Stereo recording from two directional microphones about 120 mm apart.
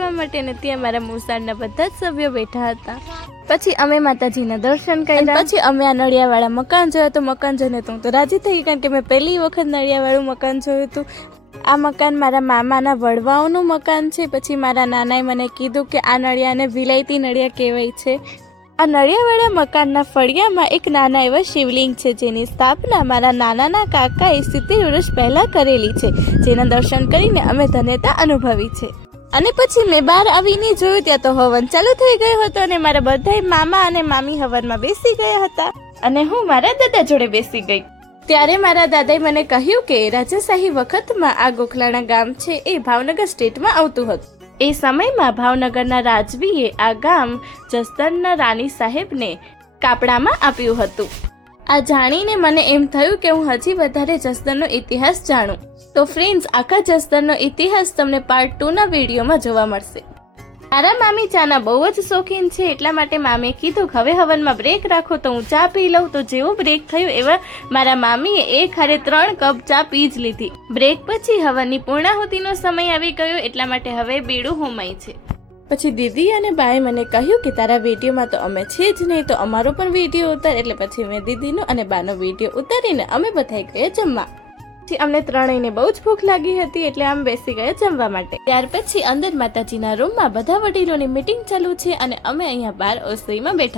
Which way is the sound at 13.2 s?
35° left (ahead or behind).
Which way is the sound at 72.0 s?
15° left (ahead or behind).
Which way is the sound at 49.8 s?
25° left (ahead or behind).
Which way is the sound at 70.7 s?
10° left (ahead or behind).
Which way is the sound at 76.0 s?
70° left (ahead or behind).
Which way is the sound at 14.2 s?
30° left (ahead or behind).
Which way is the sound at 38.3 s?
35° left (ahead or behind).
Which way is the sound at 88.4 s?
55° left (ahead or behind).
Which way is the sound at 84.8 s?
25° left (ahead or behind).